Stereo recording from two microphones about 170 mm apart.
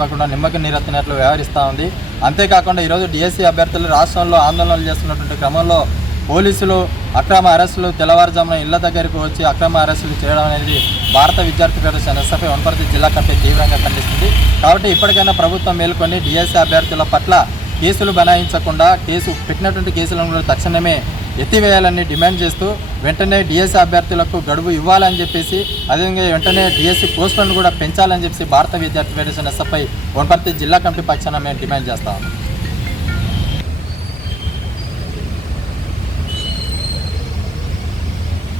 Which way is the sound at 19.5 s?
25° right (ahead or behind).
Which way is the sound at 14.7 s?
25° right (ahead or behind).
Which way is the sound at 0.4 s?
25° right (ahead or behind).